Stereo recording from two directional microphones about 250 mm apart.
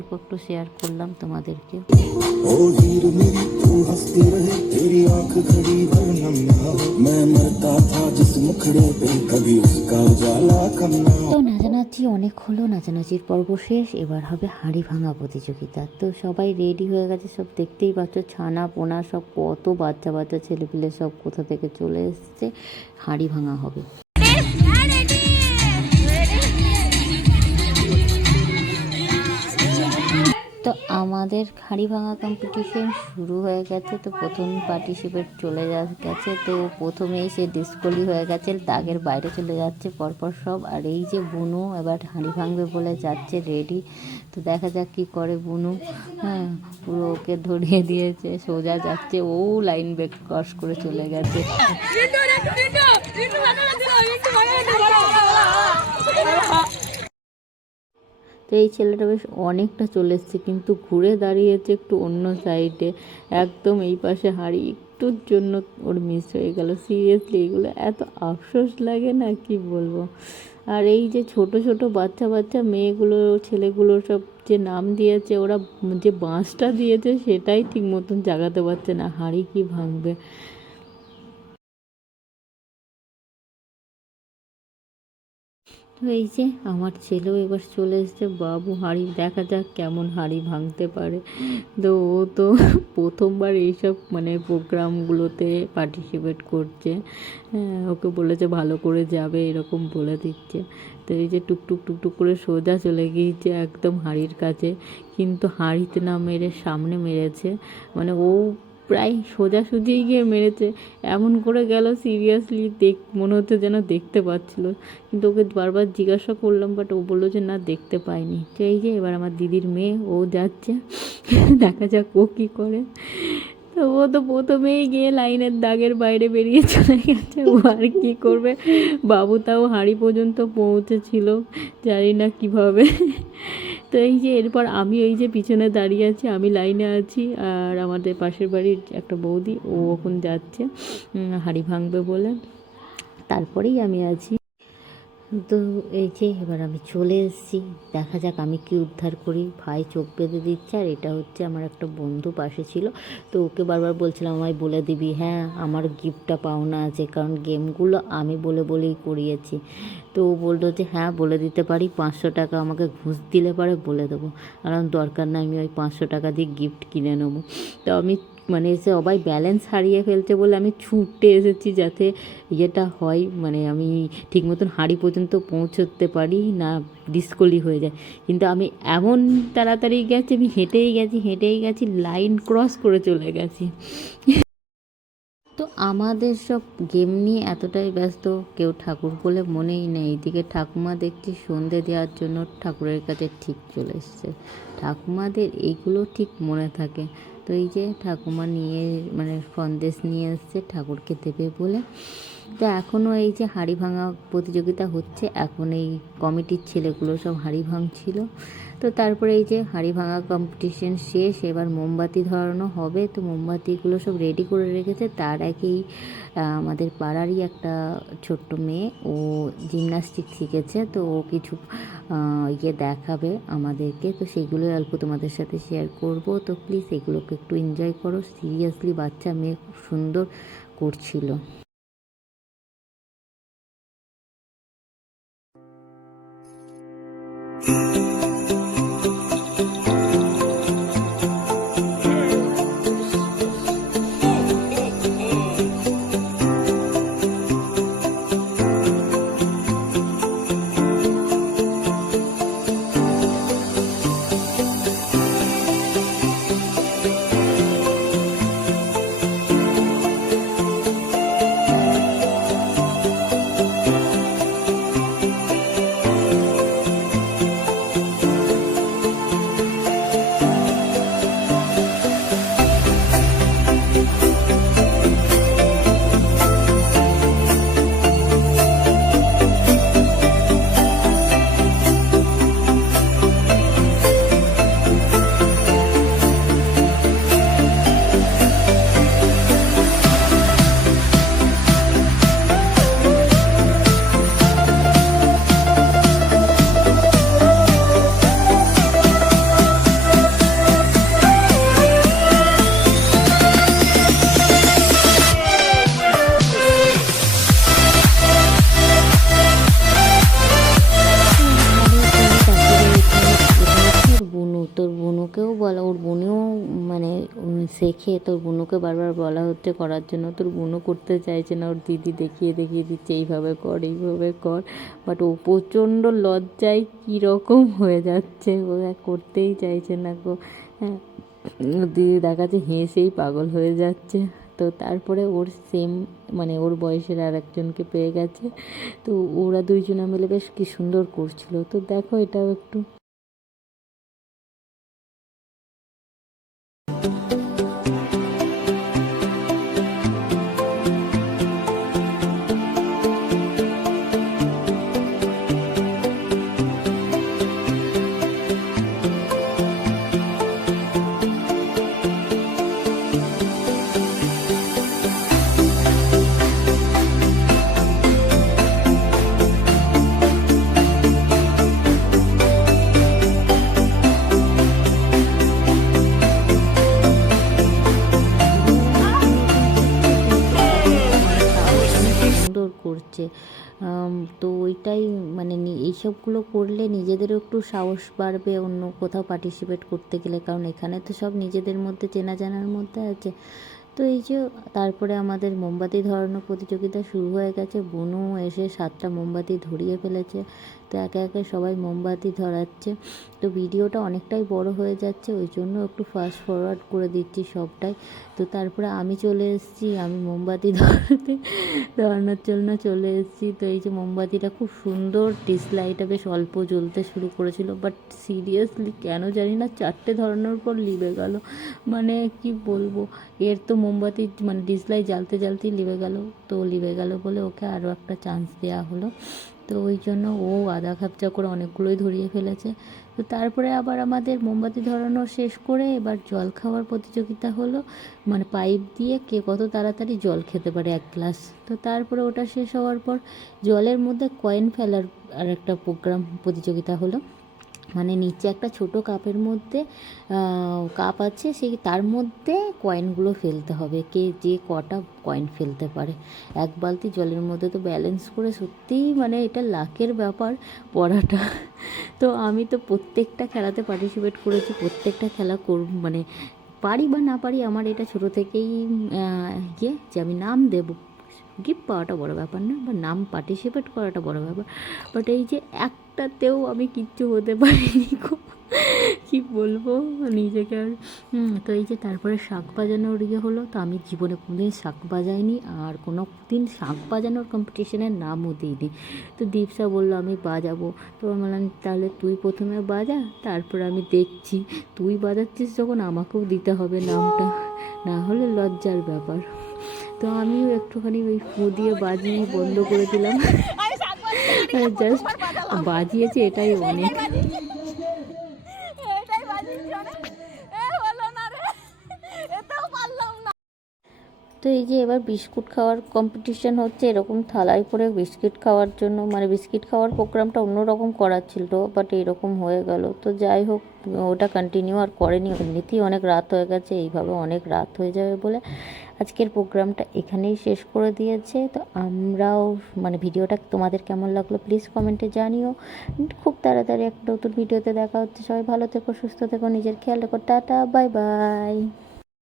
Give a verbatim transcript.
একটু শেয়ার করলাম তোমাদেরকে। তো নাচানাচি অনেক হলো, নাচানাচির পর্ব শেষ, এবার হবে হাঁড়ি ভাঙা প্রতিযোগিতা। তো সবাই রেডি হয়ে গেছে, সব দেখতেই পাচ্ছ, ছানা পোনা সব, কত বাচ্চা বাচ্চা ছেলেপিলে সব কোথা থেকে চলে এসছে, হাঁড়ি ভাঙা হবে। তো আমাদের হাঁড়ি ভাঙা কম্পিটিশন শুরু হয়ে গেছে। তো প্রথম পার্টিসিপেট চলে গেছে, তো প্রথমেই সে ডিসকোয়ালি হয়ে গেছে, দাগের বাইরে চলে যাচ্ছে পরপর সব। আর এই যে বুনু এবার হাঁড়ি ভাঙবে বলে যাচ্ছে রেডি। তো দেখা যাক কি করে বুনু। হ্যাঁ, পুরো ওকে ধরিয়ে দিয়েছে, সোজা যাচ্ছে, ও লাইন ব্রেক ক্রস করে চলে গেছে। তো এই ছেলেটা বেশ অনেকটা চলে এসছে, কিন্তু ঘুরে দাঁড়িয়েছে একটু অন্য সাইডে, একদম এই পাশে হাঁড়ি একটুর জন্য ওর মিস হয়ে গেল। সিরিয়াসলি এগুলো এত আফসোস লাগে না, কি বলবো। আর এই যে ছোট ছোট বাচ্চা বাচ্চা মেয়েগুলো ছেলেগুলো সব যে নাম দিয়েছে, ওরা যে বাঁশটা দিয়েছে সেটাই ঠিক মতন জাগাতে পারছে না, হাঁড়ি কি ভাঙবে। এই যে আমার ছেলেও এবার চলে এসছে, বাবু হাঁড়ি, দেখা যাক কেমন হাঁড়ি ভাঙতে পারে। তো ও তো প্রথমবার এইসব মানে প্রোগ্রামগুলোতে পার্টিসিপেট করছে। ওকে বলেছে ভালো করে যাবে, এরকম বলে দিচ্ছে। তো এই যে টুকটুক টুকটুক করে সোজা চলে গিয়েছে একদম হাঁড়ির কাছে, কিন্তু হাঁড়িতে না মেরে সামনে মেরেছে, মানে ও প্রায় সোজাসুজি গিয়ে মেরেছে, এমন করে গেল সিরিয়াসলি দেখ মনে হচ্ছে যেন দেখতে পাচ্ছিল। কিন্তু ওকে বারবার জিজ্ঞাসা করলাম, বাট ও বললো যে না দেখতে পাইনি। তো এই যে এবার আমার দিদির মেয়ে ও যাচ্ছে, দেখা যাক ও কী করে। তো ও তো প্রথমেই গিয়ে লাইনের দাগের বাইরে বেরিয়ে চলে গেছে, ও আর কী করবে। বাবু তাও হাঁড়ি পর্যন্ত পৌঁছেছিল, জানি না কীভাবে। তো এই যে এরপর আমি ওই যে পিছনে দাঁড়িয়ে আছি, আমি লাইনে আছি, আর আমাদের পাশের বাড়ির একটা বৌদি ও এখন যাচ্ছে হাঁড়ি ভাঙবে বলে, তারপরেই আমি আছি। তো এই যে এবার আমি চলে এসেছি, দেখা যাক আমি কি উদ্ধার করি। ভাই চোখ বেঁধে দিচ্ছে, আর এটা হচ্ছে আমার একটা বন্ধু পাশে ছিল, তো ওকে বারবার বলছিলাম আমায় বলে দিবি, হ্যাঁ আমার গিফটটা পাওনা আছে, কারণ গেমগুলো আমি বলে বলেই করিয়েছি। তো ও বললো যে হ্যাঁ বলে দিতে পারি, পাঁচশো টাকা আমাকে ঘুষ দিলে পরে বলে দেবো। কারণ দরকার না, আমি ওই পাঁচশো টাকা দিয়ে গিফট কিনে নেবো। তো আমি মানে এসে সবাই ব্যালেন্স হারিয়ে ফেলছে বলে আমি ছুটে এসেছি, যাতে ইয়েটা হয়, মানে আমি ঠিক মতন হাঁড়ি পর্যন্ত পৌঁছতে পারি না, ডিসকোয়ালি হয়ে যায়। কিন্তু আমি এমন তাড়াতাড়ি গেছি, আমি হেঁটেই গেছি হেঁটেই গেছি লাইন ক্রস করে চলে গেছি। তো আমাদের সব গেম নিয়ে এতটাই ব্যস্ত, কেউ ঠাকুর বলে মনেই নেই। এইদিকে ঠাকুমা দেখছি সন্ধে দেওয়ার জন্য ঠাকুরের কাছে ঠিক চলে এসছে। ঠাকুমাদের এইগুলো ঠিক মনে থাকে। তো এই যে ঠাকুমা নিয়ে মানে সন্দেশ নিয়ে এসছে ঠাকুরকে দেবে বলে। তো এখনও এই যে হাঁড়ি ভাঙা প্রতিযোগিতা হচ্ছে, এখন এই কমিটির ছেলেগুলো সব হাঁড়ি ভাঙছিল। তো তারপরে এই যে হাঁড়ি ভাঙা কম্পিটিশন শেষ, এবার মোমবাতি ধরানো হবে। তো মোমবাতিগুলো সব রেডি করে রেখেছে। তার আগেই আমাদের পাড়ারই একটা ছোট্ট মেয়ে, ও জিমন্যাস্টিক শিখেছে, তো ও কিছু ইয়ে দেখাবে আমাদেরকে। তো সেগুলো অল্প তোমাদের সাথে শেয়ার করব। তো প্লিজ এগুলোকে একটু এনজয় করো। সিরিয়াসলি বাচ্চা মেয়ে খুব সুন্দর করছিল। তোর বোনকেও বলা, ওর বোনেও মানে শেখে, তোর বোনকে বারবার বলা হচ্ছে করার জন্য, তোর বোনও করতে চাইছে না, ওর দিদি দেখিয়ে দেখিয়ে দিচ্ছে এইভাবে কর এইভাবে কর, বাট ও প্রচণ্ড লজ্জায় কীরকম হয়ে যাচ্ছে, ও করতেই চাইছে না গো। হ্যাঁ, দিদি দেখাচ্ছে হেসেই পাগল হয়ে যাচ্ছে। তো তারপরে ওর সেম মানে ওর বয়সের আর একজনকে পেয়ে গেছে, তো ওরা দুইজনা মিলে বেশ কী সুন্দর করছিল। তো দেখো এটাও একটু করছে। তো ওইটাই মানে এইসবগুলো করলে নিজেদেরও একটু সাহস বাড়বে অন্য কোথাও পার্টিসিপেট করতে গেলে, কারণ এখানে তো সব নিজেদের মধ্যে চেনা জানার মধ্যে আছে। তো এই যে তারপরে আমাদের মোমবাতি ধরানো প্রতিযোগিতা শুরু হয়ে গেছে, বোনও এসে সাতটা মোমবাতি ধরিয়ে ফেলেছে, তো একে একে সবাই মোমবাতি ধরাচ্ছে। তো ভিডিওটা অনেকটাই বড় হয়ে যাচ্ছে, ওই জন্য একটু ফাস্ট ফরওয়ার্ড করে দিচ্ছি সবটাই। তো তারপরে আমি চলে এসেছি, আমি মোমবাতি ধরাতে ধরানোর জন্য চলে এসেছি। তো এই যে মোমবাতিটা খুব সুন্দর, ডিসলাইটটা বেশ অল্প জ্বলতে শুরু করেছিল, বাট সিরিয়াসলি কেন জানি না চারটে ধরানোর পর লিভে গেল, মানে কি বলবো, এর তো মোমবাতি মানে ডিসলাই জ্বালতে জ্বালতেই লিভে গেল। তো লিভে গেল বলে ওকে আরও একটা চান্স দেওয়া হলো, তো ওই জন্য ও আধা খাপচা করে অনেকগুলোই ধরিয়ে ফেলেছে। তো তারপরে আবার আমাদের মোমবাতি ধরানো শেষ করে এবার জল খাওয়ার প্রতিযোগিতা হলো, মানে পাইপ দিয়ে কে কত তাড়াতাড়ি জল খেতে পারে এক গ্লাস। তো তারপরে ওটা শেষ হওয়ার পর জলের মধ্যে কয়েন ফেলার আর একটা প্রোগ্রাম প্রতিযোগিতা হলো, মানে নিচে একটা ছোট কাপের মধ্যে কাপ আছে, সেই তার মধ্যে কয়েনগুলো ফেলতে হবে, কে যে কটা কয়েন ফেলতে পারে এক বালতি জলের মধ্যে। তো ব্যালেন্স করে সত্যিই মানে এটা লাকের ব্যাপার পড়াটা। তো আমি তো প্রত্যেকটা খেলাতে পার্টিসিপেট করেছি, প্রত্যেকটা খেলা কর মানে পারি বা না পারি, আমার এটা ছোটো থেকেই ইয়ে যে আমি নাম দেবো, গিফট পাওয়াটা বড় ব্যাপার না, বা নাম পার্টিসিপেট করাটা বড় ব্যাপার, বাট এই যে একটাতেও আমি কিচ্ছু হতে পারিনি, কি বলবো নিজেকে আর। তো এই যে তারপরে শাঁখ বাজানোর ইয়ে হলো, তো আমি জীবনে কোনোদিন শাঁখ বাজাইনি, আর কোনো দিন শাঁখ বাজানোর কম্পিটিশনের নামও দিইনি। তো দীপসা বললো আমি বাজাবো, তো আমি বললাম তাহলে তুই প্রথমে বাজা, তারপরে আমি দেখছি, তুই বাজাচ্ছিস যখন আমাকেও দিতে হবে নামটা, না হলে লজ্জার ব্যাপার। তো আমিও একটুখানি ওই ফু দিয়ে বাজিয়ে বন্ধ করে দিলাম, জাস্ট বাজিয়েছি এটাই অনেক। তো এই যে এবার বিস্কুট খাওয়ার কম্পিটিশান হচ্ছে, এরকম থালায় করে বিস্কিট খাওয়ার জন্য, মানে বিস্কিট খাওয়ার প্রোগ্রামটা অন্যরকম করার ছিল, বাট এরকম হয়ে গেল। তো যাই হোক ওটা কন্টিনিউ আর করেনি, এমনিতেই অনেক রাত হয়ে গেছে, এইভাবে অনেক রাত হয়ে যাবে বলে আজকের প্রোগ্রামটা এখানেই শেষ করে দিয়েছে। তো আমরাও মানে ভিডিওটা তোমাদের কেমন লাগলো প্লিজ কমেন্টে জানিও। খুব তাড়াতাড়ি একটা নতুন ভিডিওতে দেখা হচ্ছে, সবাই ভালো থেকো, সুস্থ থেকো, নিজের খেয়াল রেখো, টাটা, বাই বাই।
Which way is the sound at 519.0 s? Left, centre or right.
Centre.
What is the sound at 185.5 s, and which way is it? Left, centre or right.
A woman's voice, centre.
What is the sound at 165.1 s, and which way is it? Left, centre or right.
A woman's voice, centre.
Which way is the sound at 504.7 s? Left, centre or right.
Centre.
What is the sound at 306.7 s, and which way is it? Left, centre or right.
Music, centre.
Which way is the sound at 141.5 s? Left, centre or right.
Centre.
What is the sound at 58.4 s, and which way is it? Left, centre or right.
A woman's voice, centre.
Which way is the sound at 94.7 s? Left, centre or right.
Centre.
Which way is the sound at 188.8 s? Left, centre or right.
Centre.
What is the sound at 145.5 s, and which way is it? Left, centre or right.
Speech, centre.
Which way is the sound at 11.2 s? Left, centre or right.
Right.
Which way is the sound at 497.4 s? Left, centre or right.
Centre.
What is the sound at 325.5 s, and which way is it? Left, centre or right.
A woman's voice, centre.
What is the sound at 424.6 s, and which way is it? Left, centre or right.
A woman's voice, centre.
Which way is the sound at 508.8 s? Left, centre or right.
Centre.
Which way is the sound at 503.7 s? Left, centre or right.
Centre.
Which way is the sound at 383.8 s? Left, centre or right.
Centre.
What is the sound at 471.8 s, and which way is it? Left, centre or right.
A woman's voice, centre.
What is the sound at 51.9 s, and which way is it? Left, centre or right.
Speech, right.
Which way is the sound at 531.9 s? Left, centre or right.
Centre.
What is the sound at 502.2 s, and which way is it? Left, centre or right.
A woman's voice, left.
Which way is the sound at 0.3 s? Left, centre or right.
Centre.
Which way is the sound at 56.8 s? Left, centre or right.
Left.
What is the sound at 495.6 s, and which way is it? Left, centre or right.
Speech, centre.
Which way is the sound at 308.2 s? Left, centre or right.
Centre.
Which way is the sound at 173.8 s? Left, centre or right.
Right.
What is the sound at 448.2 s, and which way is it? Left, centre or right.
Speech, centre.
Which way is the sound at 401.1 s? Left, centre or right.
Centre.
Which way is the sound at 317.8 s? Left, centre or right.
Centre.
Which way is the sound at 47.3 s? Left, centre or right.
Centre.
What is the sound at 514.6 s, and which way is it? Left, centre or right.
A woman's voice, centre.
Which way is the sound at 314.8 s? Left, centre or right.
Centre.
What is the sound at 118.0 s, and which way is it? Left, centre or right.
Speech, centre.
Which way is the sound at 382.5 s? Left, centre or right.
Centre.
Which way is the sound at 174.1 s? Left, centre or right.
Centre.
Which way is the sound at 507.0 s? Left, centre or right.
Right.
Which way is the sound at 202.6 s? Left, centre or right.
Centre.